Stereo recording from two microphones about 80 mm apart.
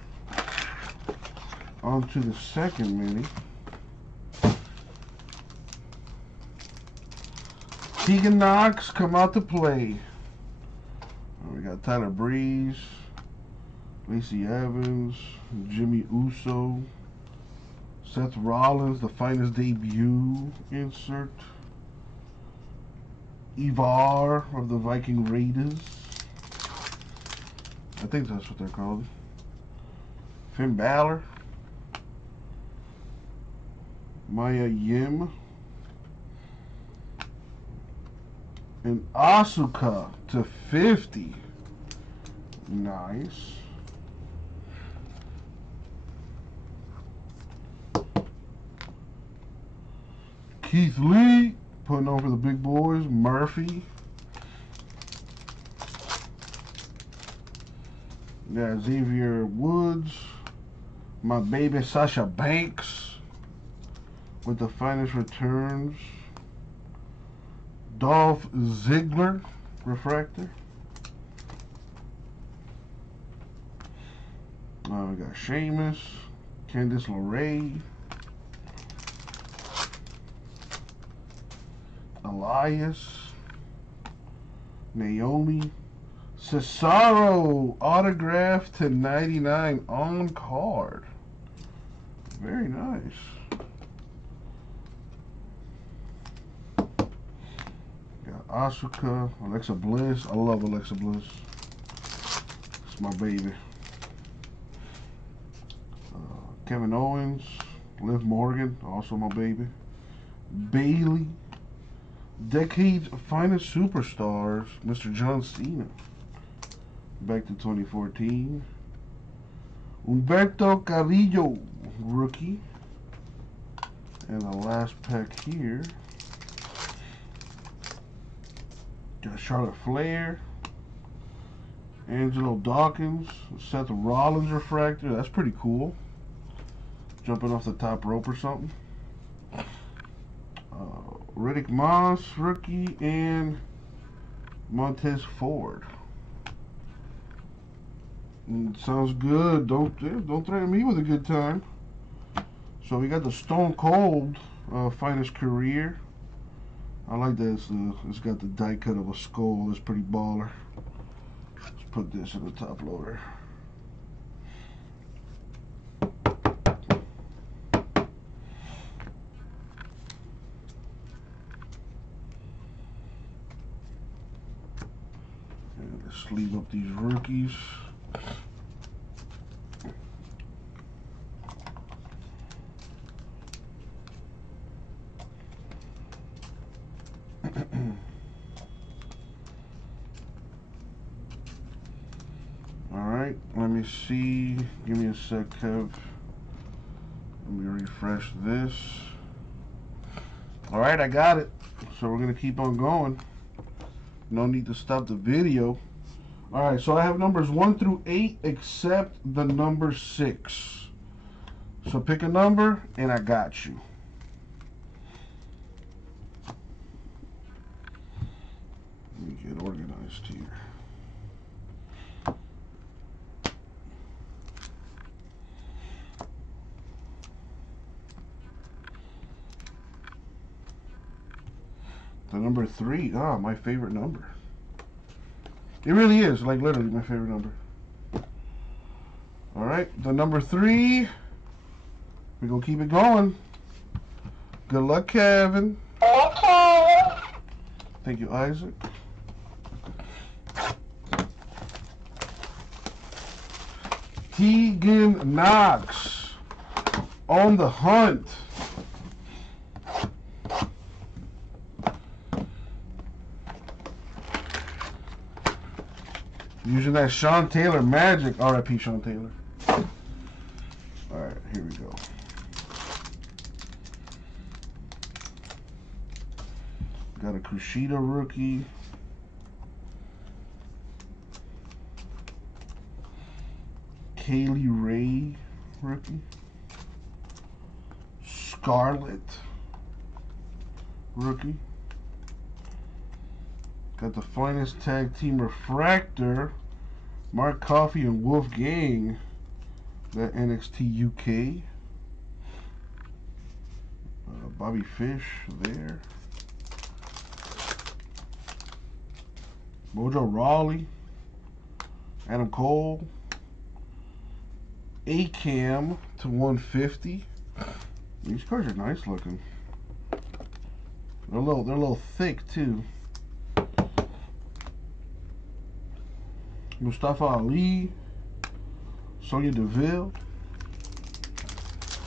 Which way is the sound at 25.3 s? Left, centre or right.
Centre.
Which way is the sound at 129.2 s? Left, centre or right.
Centre.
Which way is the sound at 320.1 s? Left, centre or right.
Centre.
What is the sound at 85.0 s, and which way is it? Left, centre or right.
A man's voice, centre.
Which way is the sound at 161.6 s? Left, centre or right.
Centre.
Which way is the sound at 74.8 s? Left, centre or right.
Centre.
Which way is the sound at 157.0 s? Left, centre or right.
Centre.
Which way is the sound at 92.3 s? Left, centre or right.
Centre.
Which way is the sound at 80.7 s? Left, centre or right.
Centre.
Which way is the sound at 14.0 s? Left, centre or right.
Centre.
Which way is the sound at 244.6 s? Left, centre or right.
Centre.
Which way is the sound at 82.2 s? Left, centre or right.
Centre.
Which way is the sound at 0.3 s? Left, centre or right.
Centre.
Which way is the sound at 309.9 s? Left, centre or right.
Centre.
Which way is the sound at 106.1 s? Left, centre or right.
Centre.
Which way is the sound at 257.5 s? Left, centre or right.
Centre.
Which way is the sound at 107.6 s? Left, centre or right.
Centre.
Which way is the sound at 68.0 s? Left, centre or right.
Centre.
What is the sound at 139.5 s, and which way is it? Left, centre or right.
Biting, centre.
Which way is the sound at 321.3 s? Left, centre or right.
Centre.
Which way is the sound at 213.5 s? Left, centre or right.
Centre.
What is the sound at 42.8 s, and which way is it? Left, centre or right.
A man's voice, centre.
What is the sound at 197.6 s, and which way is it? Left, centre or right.
Speech, centre.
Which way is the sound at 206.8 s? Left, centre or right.
Centre.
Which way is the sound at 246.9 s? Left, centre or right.
Centre.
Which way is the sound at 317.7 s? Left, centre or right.
Centre.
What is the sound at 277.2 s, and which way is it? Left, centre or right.
Speech, centre.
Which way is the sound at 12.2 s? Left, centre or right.
Centre.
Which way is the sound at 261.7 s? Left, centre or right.
Centre.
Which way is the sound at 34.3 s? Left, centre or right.
Centre.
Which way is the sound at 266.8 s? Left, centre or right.
Centre.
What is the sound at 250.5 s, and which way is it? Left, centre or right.
Zipper, centre.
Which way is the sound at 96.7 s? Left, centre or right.
Centre.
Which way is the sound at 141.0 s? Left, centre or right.
Centre.